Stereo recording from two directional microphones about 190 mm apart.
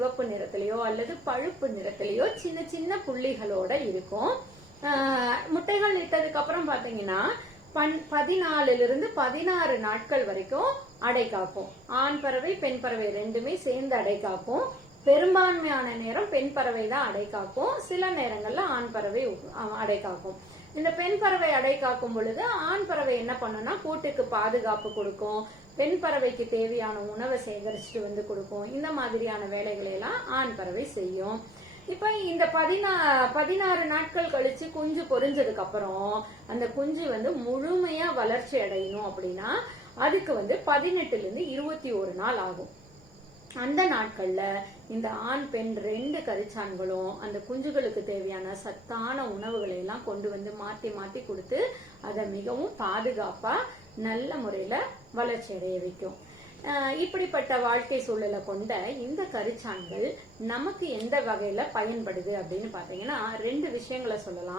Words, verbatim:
சிவப்பு நிறத்திலேயோ அல்லது பழுப்பு நிறத்திலேயோ சின்ன சின்ன புள்ளிகளோட இருக்கும். முட்டைகள் இட்டதுக்கு அப்புறம் பாத்தீங்கன்னா பதினாலுல இருந்து பதினாறு நாட்கள் வரைக்கும் அடை காக்கும். ஆண் பறவை பெண் பறவை ரெண்டுமே சேர்ந்து அடை காக்கும். பெரும்பான்மையான நேரம் பெண் பறவை தான் அடை காக்கும். சில நேரங்கள்ல ஆண் பறவை அடை காக்கும். இந்த பெண் பறவை அடை காக்கும் பொழுது ஆண் பறவை என்ன பண்ணும்னா கூட்டுக்கு பாதுகாப்பு கொடுக்கும், பெண் பறவைக்கு தேவையான உணவை சேகரிச்சுட்டு வந்து கொடுக்கும். இந்த மாதிரியான வேலைகளை எல்லாம் ஆண் பறவை செய்யும். இப்ப இந்த பதினா பதினாறு நாட்கள் கழிச்சு குஞ்சு பொரிஞ்சதுக்கு அப்புறம் அந்த குஞ்சு வந்து முழுமையா வளர்ச்சி அடையணும் அப்படின்னா அதுக்கு வந்து பதினெட்டுல இருந்து இருபத்தி ஒரு நாள் ஆகும். அந்த நாட்கள்ல இந்த ஆண் பெண் ரெண்டு கரிச்சான்களும் அந்த குஞ்சுகளுக்கு தேவையான சத்தான உணவுகளை எல்லாம் கொண்டு வந்து மாத்தி மாத்தி கொடுத்து அதை மிகவும் பாதுகாப்பா நல்ல முறையில வளர்ச்சி அடைய வைக்கும். இப்படிப்பட்ட வாழ்க்கை சூழலை கொண்ட இந்த கரிச்சான்கள் நமக்கு எந்த வகையில பயன்படுது அப்படின்னு பாத்தீங்கன்னா ரெண்டு விஷயங்களை சொல்லலாம்.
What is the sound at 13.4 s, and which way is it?
A woman's voice, 15° right (ahead or behind).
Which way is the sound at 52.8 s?
15° right (ahead or behind).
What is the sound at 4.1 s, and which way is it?
A woman's voice, 10° right (ahead or behind).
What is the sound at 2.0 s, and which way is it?
A woman's voice, 15° right (ahead or behind).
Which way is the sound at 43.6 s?
20° right (ahead or behind).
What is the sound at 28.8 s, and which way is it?
A woman's voice, 15° right (ahead or behind).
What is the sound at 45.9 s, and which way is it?
Speech, 15° right (ahead or behind).